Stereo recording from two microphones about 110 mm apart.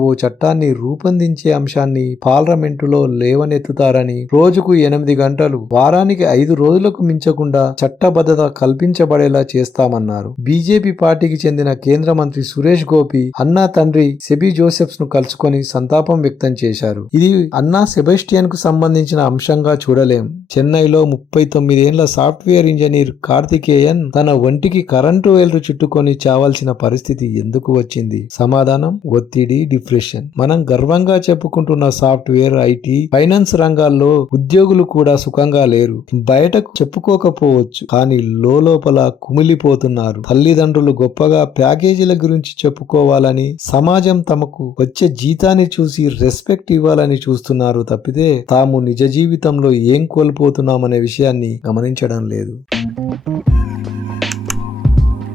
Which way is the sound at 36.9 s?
50° left (ahead or behind).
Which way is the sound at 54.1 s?
Centre (ahead or behind).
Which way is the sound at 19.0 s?
25° left (ahead or behind).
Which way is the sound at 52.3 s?
5° left (ahead or behind).